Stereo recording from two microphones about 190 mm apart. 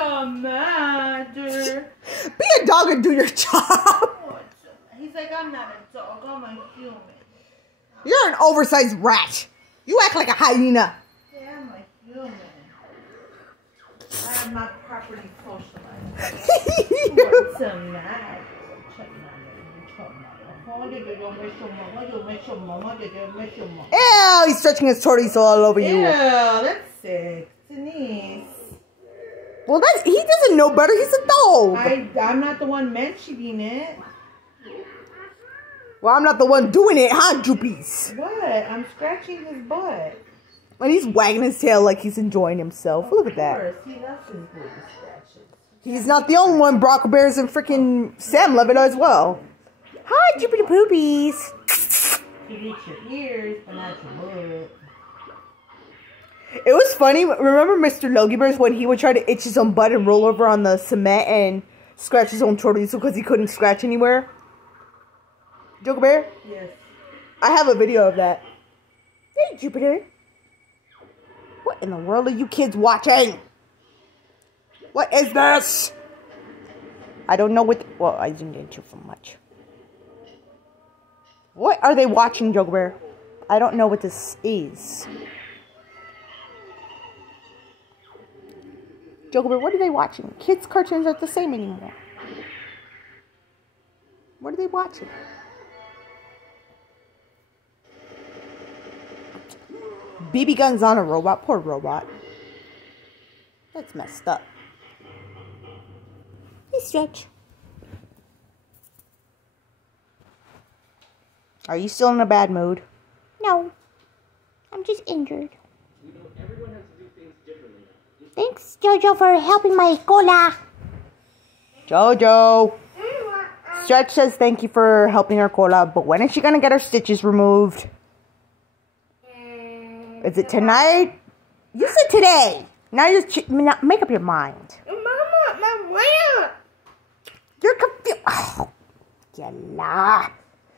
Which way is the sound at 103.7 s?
20° left (ahead or behind).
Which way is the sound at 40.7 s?
25° left (ahead or behind).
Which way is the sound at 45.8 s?
25° left (ahead or behind).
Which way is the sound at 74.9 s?
20° left (ahead or behind).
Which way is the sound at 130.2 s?
15° left (ahead or behind).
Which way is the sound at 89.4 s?
20° left (ahead or behind).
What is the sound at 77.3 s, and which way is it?
A man's voice, 5° left (ahead or behind).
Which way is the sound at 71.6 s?
25° left (ahead or behind).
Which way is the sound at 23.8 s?
20° left (ahead or behind).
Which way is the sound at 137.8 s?
15° left (ahead or behind).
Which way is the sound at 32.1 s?
30° right (ahead or behind).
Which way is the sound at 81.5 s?
10° left (ahead or behind).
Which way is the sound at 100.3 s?
25° left (ahead or behind).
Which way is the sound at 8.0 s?
20° left (ahead or behind).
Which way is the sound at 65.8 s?
20° left (ahead or behind).